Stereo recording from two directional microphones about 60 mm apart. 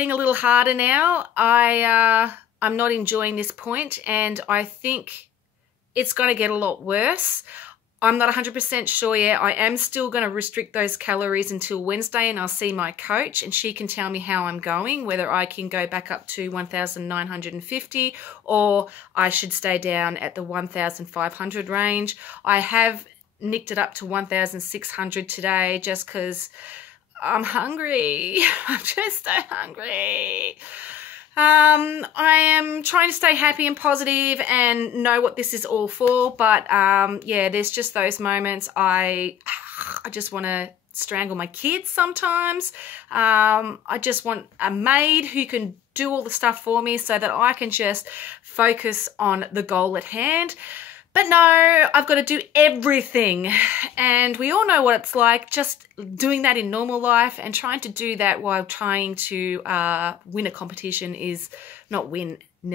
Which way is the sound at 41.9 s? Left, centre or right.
Right.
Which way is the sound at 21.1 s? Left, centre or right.
Right.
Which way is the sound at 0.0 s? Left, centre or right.
Right.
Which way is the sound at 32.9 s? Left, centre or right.
Right.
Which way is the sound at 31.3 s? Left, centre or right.
Right.